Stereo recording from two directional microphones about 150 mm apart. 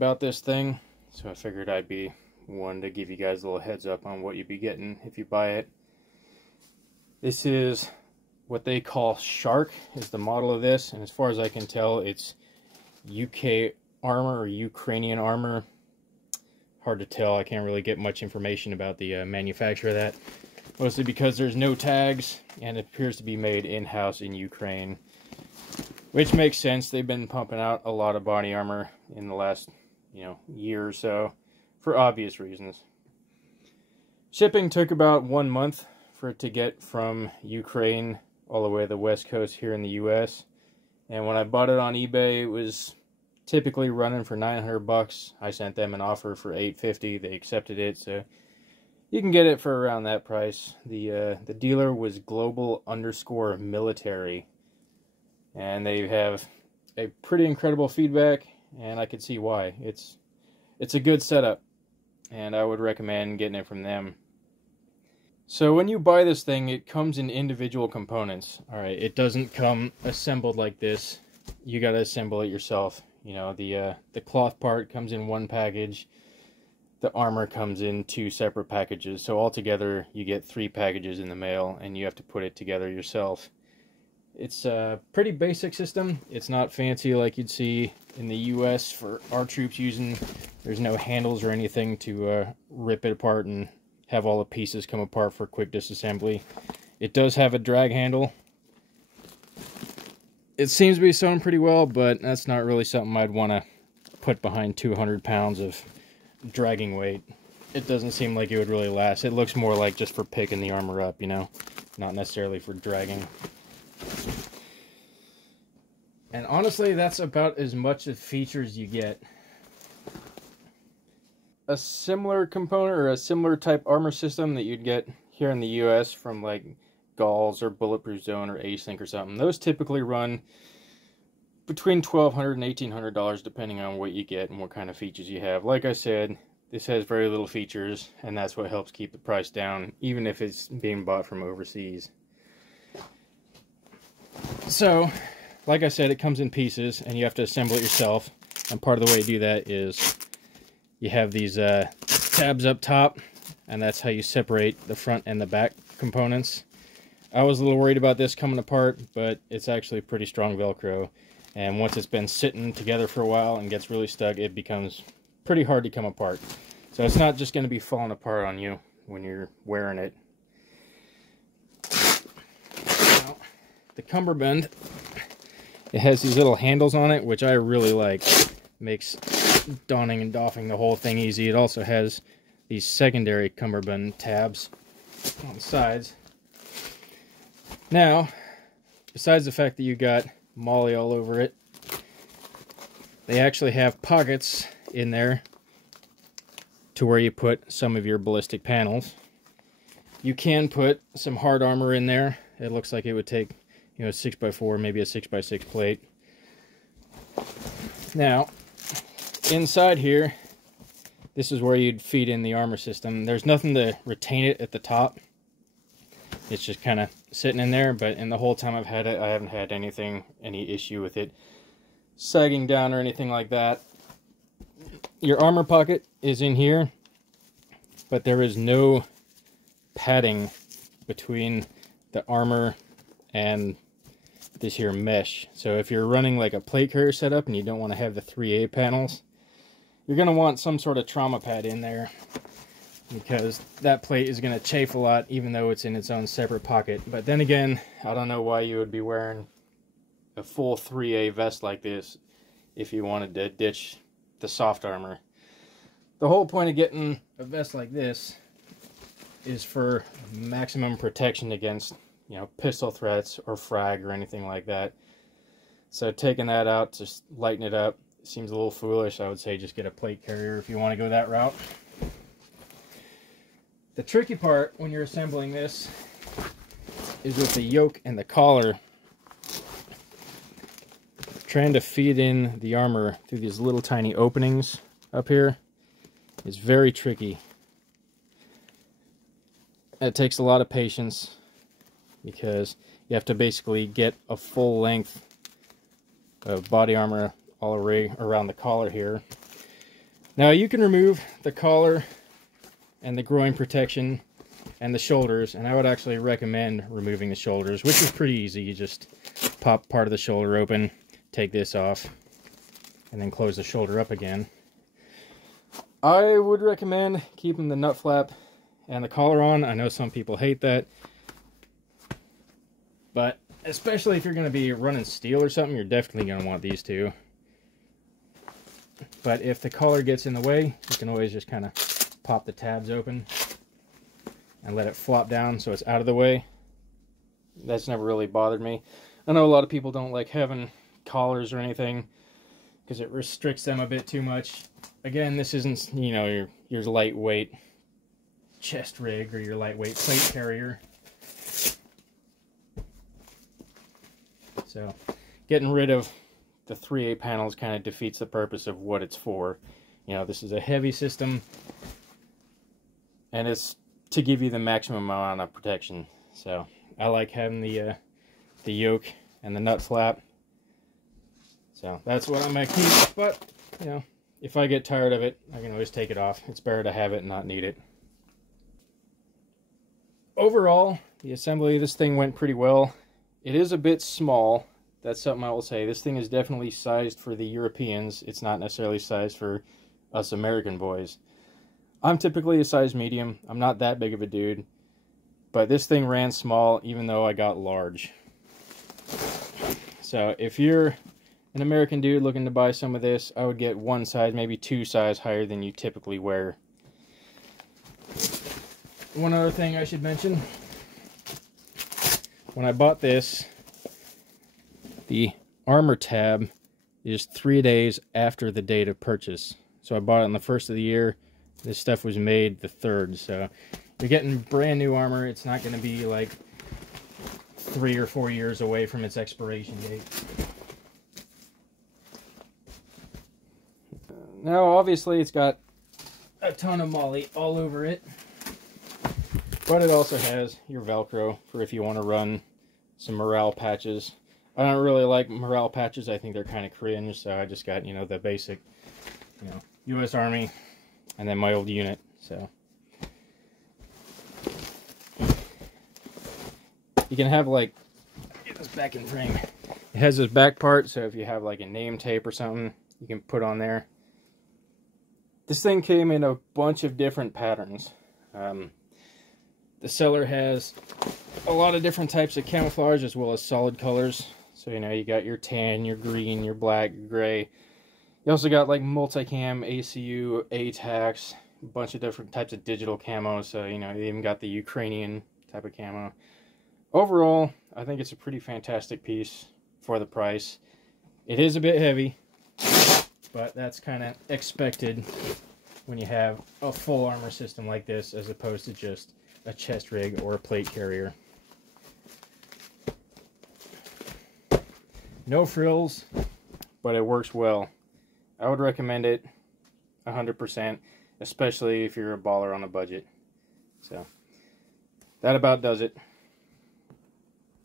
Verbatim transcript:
about this thing, so I figured I'd be one to give you guys a little heads up on what you'd be getting if you buy it. This is what they call Shark, is the model of this, and as far as I can tell, it's U K armor or Ukrainian armor. Hard to tell. I can't really get much information about the uh, manufacturer of that, mostly because there's no tags and it appears to be made in-house in Ukraine, which makes sense. They've been pumping out a lot of body armor in the last, you know, year or so for obvious reasons. Shipping took about one month for it to get from Ukraine all the way to the west coast here in the U S, and when I bought it on eBay, it was typically running for nine hundred bucks. I sent them an offer for eight fifty. They accepted it, so you can get it for around that price. The uh, the dealer was Global underscore Military, and they have a pretty incredible feedback, and I can see why. It's it's a good setup, and I would recommend getting it from them. So when you buy this thing, it comes in individual components. All right, it doesn't come assembled like this. You got to assemble it yourself. You know, the uh, the cloth part comes in one package. The armor comes in two separate packages. So altogether, you get three packages in the mail, and you have to put it together yourself. It's a pretty basic system. It's not fancy like you'd see in the U S for our troops using. There's no handles or anything to uh, rip it apart and have all the pieces come apart for quick disassembly. It does have a drag handle. It seems to be sewn pretty well, but that's not really something I'd want to put behind two hundred pounds of dragging weight. It doesn't seem like it would really last. It looks more like just for picking the armor up, you know, not necessarily for dragging. And honestly, that's about as much of features you get. A similar component or a similar type armor system that you'd get here in the U S from like Gauls or Bulletproof Zone or Async or something, those typically run between twelve hundred dollars and eighteen hundred dollars depending on what you get and what kind of features you have. Like I said, this has very little features, and that's what helps keep the price down, even if it's being bought from overseas. So, like I said, it comes in pieces, and you have to assemble it yourself. And part of the way to do that is you have these uh, tabs up top, and that's how you separate the front and the back components. I was a little worried about this coming apart, but it's actually pretty strong Velcro. And once it's been sitting together for a while and gets really stuck, it becomes pretty hard to come apart. So it's not just going to be falling apart on you when you're wearing it. Now, the cummerbund, it has these little handles on it, which I really like. Makes donning and doffing the whole thing easy. It also has these secondary cummerbund tabs on the sides. Now, besides the fact that you got MOLLE all over it, they actually have pockets in there to where you put some of your ballistic panels. You can put some hard armor in there. It looks like it would take, you know, a six by four, maybe a six by six plate. Now, inside here, this is where you'd feed in the armor system. There's nothing to retain it at the top. It's just kind of sitting in there, but in the whole time I've had it, I haven't had anything, any issue with it sagging down or anything like that. Your armor pocket is in here, but there is no padding between the armor and this here mesh. So if you're running like a plate carrier setup and you don't want to have the three A panels, you're going to want some sort of trauma pad in there, because that plate is going to chafe a lot even though it's in its own separate pocket. But then again, I don't know why you would be wearing a full three A vest like this if you wanted to ditch the soft armor. The whole point of getting a vest like this is for maximum protection against, you know, pistol threats or frag or anything like that. So taking that out, just lighten it up. It seems a little foolish. I would say just get a plate carrier if you want to go that route. The tricky part when you're assembling this is with the yoke and the collar, trying to feed in the armor through these little tiny openings up here is very tricky. It takes a lot of patience because you have to basically get a full length of body armor all around the collar here. Now you can remove the collar and the groin protection and the shoulders, and I would actually recommend removing the shoulders, which is pretty easy. You just pop part of the shoulder open, take this off, and then close the shoulder up again. I would recommend keeping the nut flap and the collar on. I know some people hate that, but especially if you're going to be running steel or something, you're definitely going to want these two. But if the collar gets in the way, you can always just kind of pop the tabs open and let it flop down so it's out of the way. That's never really bothered me. I know a lot of people don't like having collars or anything because it restricts them a bit too much. Again, this isn't, you know, your, your lightweight chest rig or your lightweight plate carrier. So getting rid of the three A panels kind of defeats the purpose of what it's for. You know, this is a heavy system, and it's to give you the maximum amount of protection. So I like having the uh, the yoke and the nut flap. So that's what I'm gonna keep. But you know, if I get tired of it, I can always take it off. It's better to have it and not need it. Overall, the assembly of this thing went pretty well. It is a bit small. That's something I will say. This thing is definitely sized for the Europeans. It's not necessarily sized for us American boys. I'm typically a size medium. I'm not that big of a dude. But this thing ran small even though I got large. So if you're an American dude looking to buy some of this, I would get one size, maybe two size higher than you typically wear. One other thing I should mention. When I bought this, the armor tab is three days after the date of purchase. So I bought it on the first of the year. This stuff was made the third. So you're getting brand new armor. It's not going to be like three or four years away from its expiration date. Now, obviously, it's got a ton of MOLLE all over it. But it also has your Velcro for if you want to run some morale patches. I don't really like morale patches. I think they're kind of cringe, so I just got, you know, the basic, you know, U S Army, and then my old unit, so. You can have, like, get this back in frame. It has this back part, so if you have, like, a name tape or something, you can put on there. This thing came in a bunch of different patterns. Um, the seller has a lot of different types of camouflage as well as solid colors. So, you know, you got your tan, your green, your black, your gray. You also got like multicam, A C U, A TACs, a bunch of different types of digital camo. So, you know, you even got the Ukrainian type of camo. Overall, I think it's a pretty fantastic piece for the price. It is a bit heavy, but that's kind of expected when you have a full armor system like this as opposed to just a chest rig or a plate carrier. No frills, but it works well. I would recommend it one hundred percent, especially if you're a baller on a budget. So, that about does it.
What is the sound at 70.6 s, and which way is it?
Speech, 90° left.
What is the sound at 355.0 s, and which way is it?
Speech, 70° left (ahead or behind).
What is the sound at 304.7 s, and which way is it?
Speech, 85° left.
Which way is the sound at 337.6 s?
5° right (ahead or behind).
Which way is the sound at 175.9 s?
35° left (ahead or behind).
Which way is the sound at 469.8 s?
65° left (ahead or behind).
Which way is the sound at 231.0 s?
40° left (ahead or behind).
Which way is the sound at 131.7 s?
Centre (ahead or behind).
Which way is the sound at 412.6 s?
60° left (ahead or behind).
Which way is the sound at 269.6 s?
75° left (ahead or behind).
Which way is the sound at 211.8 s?
30° left (ahead or behind).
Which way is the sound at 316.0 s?
25° left (ahead or behind).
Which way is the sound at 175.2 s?
80° left.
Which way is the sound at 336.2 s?
35° left (ahead or behind).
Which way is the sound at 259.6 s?
90° left.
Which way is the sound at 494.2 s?
90° left.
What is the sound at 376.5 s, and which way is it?
Speech, 55° left (ahead or behind).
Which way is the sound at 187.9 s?
65° left (ahead or behind).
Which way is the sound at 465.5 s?
15° right (ahead or behind).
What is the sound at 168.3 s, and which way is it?
Speech, centre (ahead or behind).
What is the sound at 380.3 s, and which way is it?
Speech, 70° left (ahead or behind).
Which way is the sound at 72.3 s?
35° left (ahead or behind).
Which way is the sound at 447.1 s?
60° left (ahead or behind).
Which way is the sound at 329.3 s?
90° left.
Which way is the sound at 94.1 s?
40° left (ahead or behind).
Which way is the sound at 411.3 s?
60° left (ahead or behind).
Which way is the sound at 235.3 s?
35° left (ahead or behind).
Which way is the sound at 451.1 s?
45° left (ahead or behind).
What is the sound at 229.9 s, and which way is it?
Speech, 25° left (ahead or behind).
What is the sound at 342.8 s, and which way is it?
Speech, 50° left (ahead or behind).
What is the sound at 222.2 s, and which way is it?
Speech, 25° left (ahead or behind).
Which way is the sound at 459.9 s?
75° left (ahead or behind).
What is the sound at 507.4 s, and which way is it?
Speech, 5° right (ahead or behind).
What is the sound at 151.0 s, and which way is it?
Speech, 50° left (ahead or behind).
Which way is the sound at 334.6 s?
90° left.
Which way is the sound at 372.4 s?
75° left (ahead or behind).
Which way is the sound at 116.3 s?
85° left.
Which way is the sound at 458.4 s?
90° left.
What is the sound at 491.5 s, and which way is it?
Speech, 50° left (ahead or behind).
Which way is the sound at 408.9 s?
90° left.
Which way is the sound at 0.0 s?
45° left (ahead or behind).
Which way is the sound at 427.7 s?
90° left.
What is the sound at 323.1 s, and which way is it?
Speech, 90° left.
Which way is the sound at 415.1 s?
40° left (ahead or behind).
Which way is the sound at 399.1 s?
50° left (ahead or behind).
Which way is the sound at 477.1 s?
5° right (ahead or behind).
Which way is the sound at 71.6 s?
70° left (ahead or behind).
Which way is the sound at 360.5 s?
60° left (ahead or behind).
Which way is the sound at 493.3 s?
90° left.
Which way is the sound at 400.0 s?
55° left (ahead or behind).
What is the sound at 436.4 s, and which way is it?
Speech, 70° left (ahead or behind).